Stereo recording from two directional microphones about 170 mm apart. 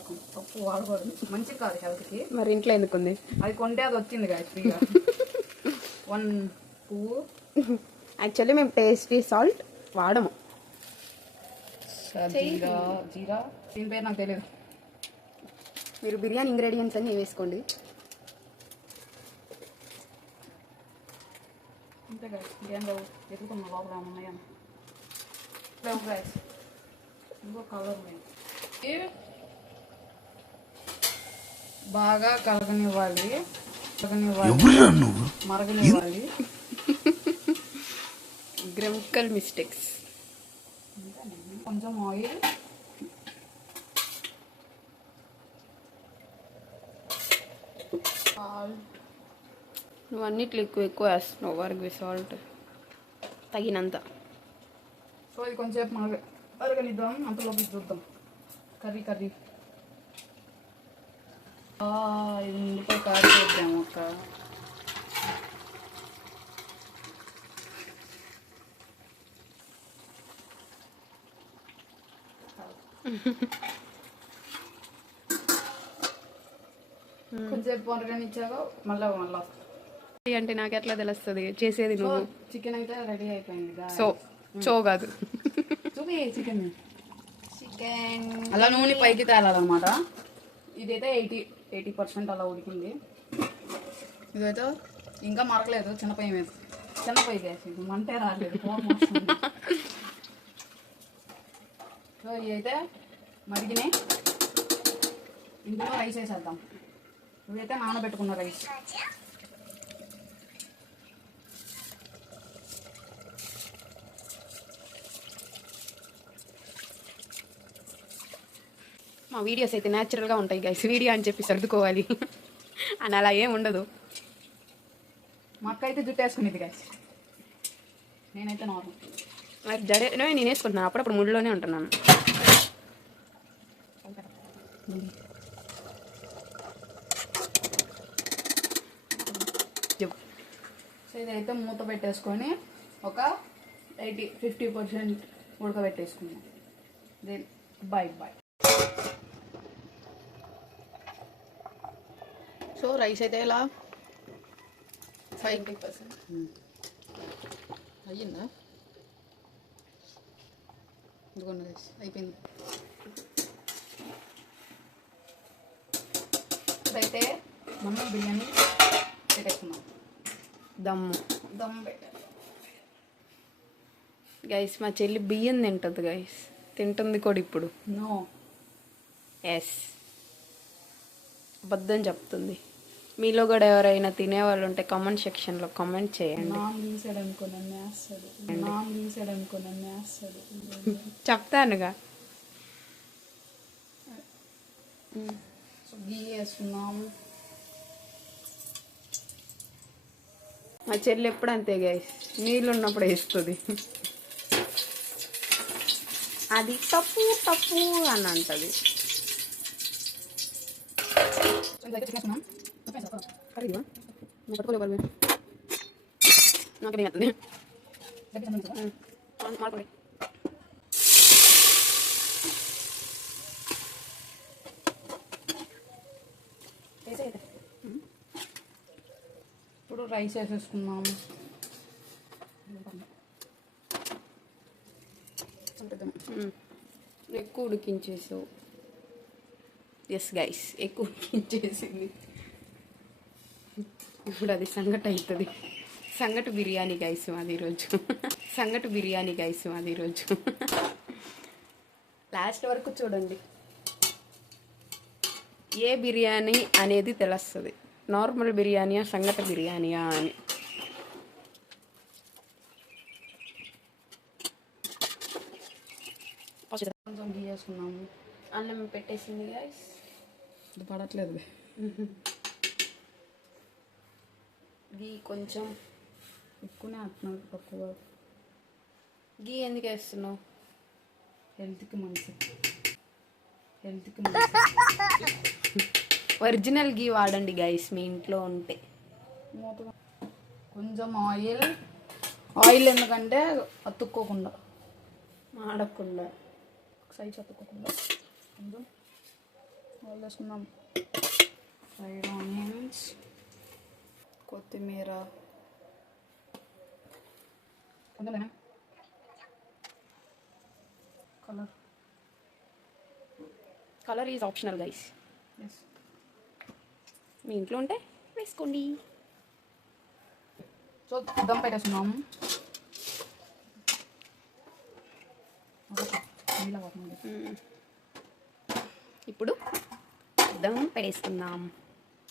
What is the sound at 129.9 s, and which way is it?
Speech, 5° left (ahead or behind).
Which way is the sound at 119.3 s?
Centre (ahead or behind).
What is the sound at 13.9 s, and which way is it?
Speech, 25° left (ahead or behind).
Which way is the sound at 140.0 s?
5° left (ahead or behind).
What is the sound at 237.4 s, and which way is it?
A woman's voice, 5° left (ahead or behind).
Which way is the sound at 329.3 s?
Centre (ahead or behind).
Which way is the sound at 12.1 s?
55° left (ahead or behind).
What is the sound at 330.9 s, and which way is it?
Speech, centre (ahead or behind).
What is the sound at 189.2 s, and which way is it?
Speech, centre (ahead or behind).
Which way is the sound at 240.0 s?
Centre (ahead or behind).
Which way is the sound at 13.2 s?
5° left (ahead or behind).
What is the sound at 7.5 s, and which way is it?
Speech, 20° left (ahead or behind).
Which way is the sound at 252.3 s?
10° left (ahead or behind).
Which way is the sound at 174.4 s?
5° right (ahead or behind).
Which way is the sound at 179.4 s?
5° right (ahead or behind).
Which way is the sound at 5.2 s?
25° left (ahead or behind).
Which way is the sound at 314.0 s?
10° left (ahead or behind).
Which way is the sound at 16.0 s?
20° left (ahead or behind).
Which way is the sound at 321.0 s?
10° left (ahead or behind).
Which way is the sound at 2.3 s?
25° left (ahead or behind).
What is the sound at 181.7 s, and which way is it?
Speech, 5° right (ahead or behind).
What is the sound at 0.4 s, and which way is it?
Speech, 5° left (ahead or behind).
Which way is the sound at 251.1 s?
5° left (ahead or behind).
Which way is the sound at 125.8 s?
5° left (ahead or behind).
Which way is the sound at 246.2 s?
10° left (ahead or behind).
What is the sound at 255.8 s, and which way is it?
Speech, 5° left (ahead or behind).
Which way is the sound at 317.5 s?
5° right (ahead or behind).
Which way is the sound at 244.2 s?
10° left (ahead or behind).